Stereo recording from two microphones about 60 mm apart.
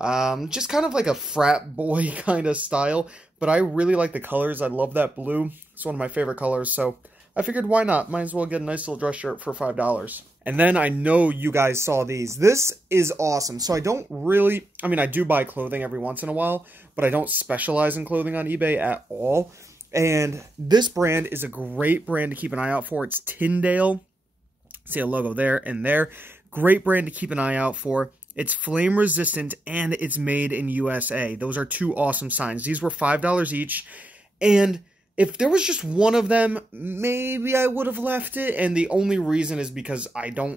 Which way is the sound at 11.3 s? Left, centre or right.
Right.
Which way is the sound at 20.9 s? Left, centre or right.
Right.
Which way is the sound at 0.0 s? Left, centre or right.
Centre.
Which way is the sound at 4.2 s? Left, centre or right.
Right.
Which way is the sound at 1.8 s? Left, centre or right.
Right.